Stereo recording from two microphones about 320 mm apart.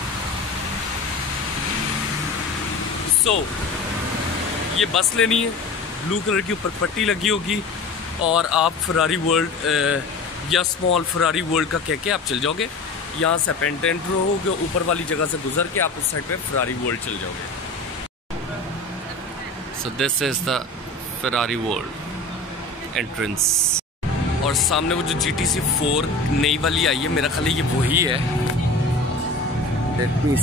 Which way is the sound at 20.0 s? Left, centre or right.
Centre.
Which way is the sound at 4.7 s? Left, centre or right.
Centre.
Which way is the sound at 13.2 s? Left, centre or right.
Left.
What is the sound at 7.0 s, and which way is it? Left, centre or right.
Speech, centre.